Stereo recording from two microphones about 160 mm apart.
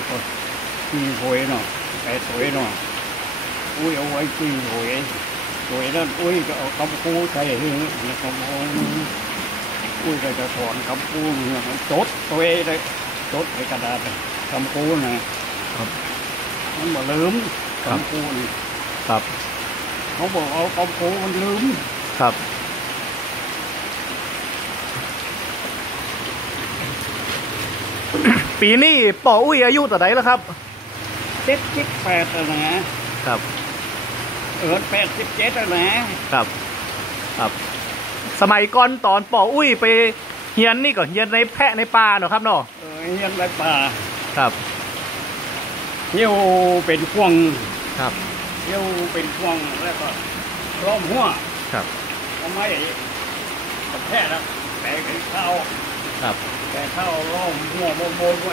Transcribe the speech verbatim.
聚會咯，誒水咯，會有位聚會，會啦會就咁估計咁會就จะถอนคำพูดจดตัวเองเลยจดในกระดาษคำพูดนะครับมันบอกลืมคำพูดครับเขาบอกเอาคำพูดมันลืมครับปีนี้ป่ออุ้ยอายุต่อไหนแล้วครับเจ็ดสิบแปดแล้วนะครับเออแปดสิบเจ็ดแล้วนะครับครับสมัยก่อนตอนป่ออุ้ยไปเฮียนนี่ก็เฮียนในแพะในป่าเนาะครับเนาะเออเฮียนในป่าครับเที่ยวเป็นพวงครับเที่ยวเป็นพวงแล้วก็ล้อมหัวครับทำไมกับแพะนะแต่ข้าวครับแต่ข้าวล้อมหัวโบน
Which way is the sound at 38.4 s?
15° left (ahead or behind).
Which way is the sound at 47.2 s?
Centre (ahead or behind).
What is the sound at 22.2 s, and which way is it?
Speech, 15° left (ahead or behind).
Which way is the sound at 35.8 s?
15° left (ahead or behind).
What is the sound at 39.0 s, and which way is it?
Speech, 15° left (ahead or behind).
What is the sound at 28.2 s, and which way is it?
Speech, 15° left (ahead or behind).